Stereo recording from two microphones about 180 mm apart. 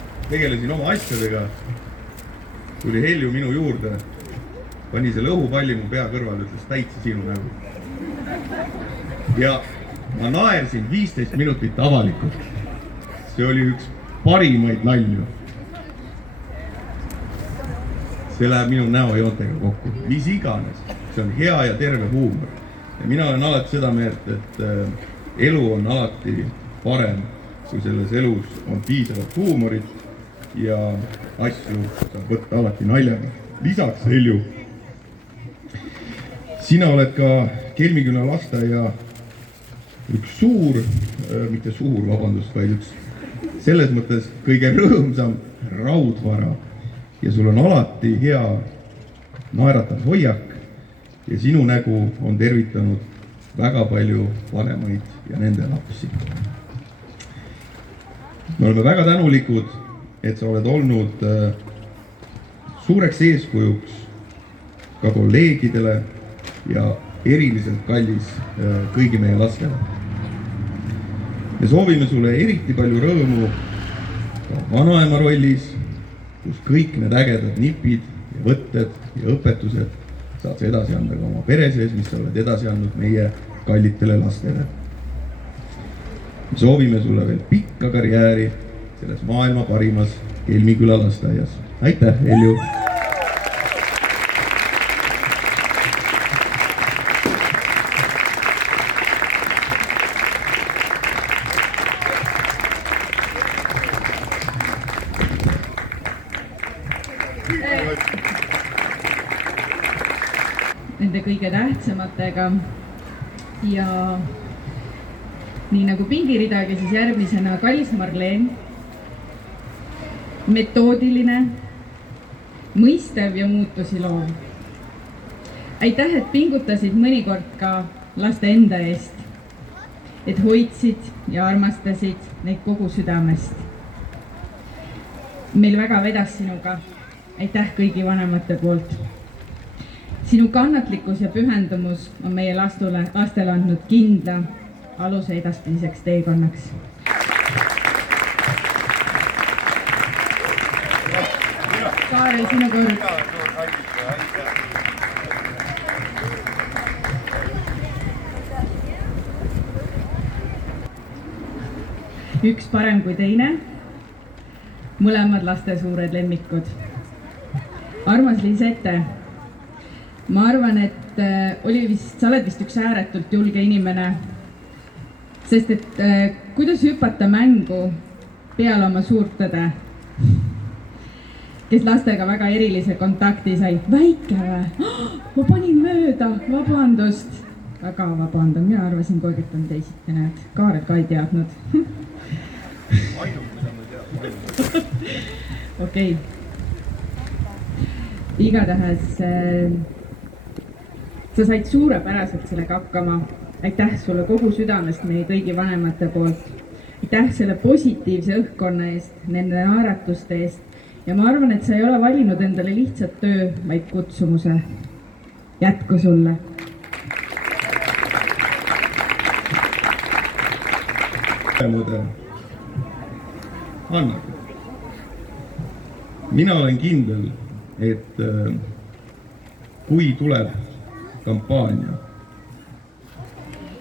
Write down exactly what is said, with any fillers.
tegelesin oma asjadega, tuli Helju minu juurde, pani selle õhupalli mu pea kõrval, ütles täitsa sinu nägu. Ja ma naersin viisteist minutit avalikult. See oli üks parimaid nalju. See läheb minu näojoontega kokku. Mis iganes. See on hea ja terve huumor. Ja mina olen alati seda meelt, et elu on alati parem, kui selles elus on piisavalt huumorit ja asju saab võtta alati naljaga. Lisaks, Helju, sina oled ka Kelmiküla lasteaia üks suur, mitte suur, vabandust, vaid üks selles mõttes kõige rõõmsam raudvara. Ja sul on alati hea naeratav hoiak ja sinu nägu on tervitanud väga palju vanemaid ja nende lapsi. Me oleme väga tänulikud, et sa oled olnud suureks eeskujuks ka kolleegidele ja eriliselt kallis kõigi meie lastele. Me soovime sulle eriti palju rõõmu ka vanaema rollis, kus kõik need ägedad nipid ja võtted ja õpetused saad sa edasi anda ka oma pere sees, mis sa oled edasi andnud meie kallitele lastele. Me soovime sulle veel pikka karjääri selles maailma parimas Kelmiküla lasteaias. Aitäh, Helju! Nende kõige tähtsamatega ja nii nagu pingiridagi, siis järgmisena kallis Marleen, metoodiline, mõistev ja muutusi loov. Aitäh, et pingutasid mõnikord ka laste enda eest, et hoidsid ja armastasid neid kogu südamest. Meil väga vedas sinuga. Aitäh kõigi vanemate poolt. Sinu kannatlikkus ja pühendumus on meie lastule, lastele andnud kindla aluse edaspidiseks teekonnaks. Kaarel, sinu kord. Üks parem kui teine. Mõlemad laste suured lemmikud. Armas Liisette, ma arvan, et oli vist, sa oled vist üks ääretult julge inimene, sest et kuidas hüpata mängu peale oma suurtõde, kes lastega väga erilise kontakti sai. Väike või? Ma panin mööda, vabandust. Väga vabandan, mina arvasin kogu aeg on teisiti, näed. Kaarel ka ei teadnud. Ainult, mida ma teadnud. Okei. Igatahes sa said suurepäraselt sellega hakkama. Aitäh sulle kogu südamest meie kõigi vanemate poolt. Aitäh selle positiivse õhkkonna eest, nende naeratuste eest. Ja ma arvan, et sa ei ole valinud endale lihtsalt töö, vaid kutsumuse. Jätku sulle. Anna, mina olen kindel, et kui tuleb kampaania,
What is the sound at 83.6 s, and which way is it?
A man's voice, 40° right (ahead or behind).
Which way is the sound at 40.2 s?
45° right (ahead or behind).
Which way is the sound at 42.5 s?
40° right (ahead or behind).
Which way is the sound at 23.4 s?
40° right (ahead or behind).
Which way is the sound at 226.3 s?
40° right (ahead or behind).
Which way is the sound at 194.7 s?
40° right (ahead or behind).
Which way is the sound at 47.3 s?
40° right (ahead or behind).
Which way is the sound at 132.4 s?
10° left (ahead or behind).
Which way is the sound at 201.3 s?
40° right (ahead or behind).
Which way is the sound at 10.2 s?
40° right (ahead or behind).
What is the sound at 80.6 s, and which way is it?
A man's voice, 40° right (ahead or behind).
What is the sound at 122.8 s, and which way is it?
A woman's voice, 45° right (ahead or behind).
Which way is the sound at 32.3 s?
40° right (ahead or behind).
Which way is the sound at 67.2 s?
40° right (ahead or behind).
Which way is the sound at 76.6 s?
40° right (ahead or behind).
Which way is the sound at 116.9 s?
45° right (ahead or behind).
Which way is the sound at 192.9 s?
40° right (ahead or behind).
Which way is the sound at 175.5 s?
35° right (ahead or behind).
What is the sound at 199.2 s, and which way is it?
Speech, 35° right (ahead or behind).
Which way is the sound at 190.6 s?
35° right (ahead or behind).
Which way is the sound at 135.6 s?
40° right (ahead or behind).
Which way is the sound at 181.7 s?
35° right (ahead or behind).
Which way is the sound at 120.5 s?
45° right (ahead or behind).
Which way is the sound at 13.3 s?
40° right (ahead or behind).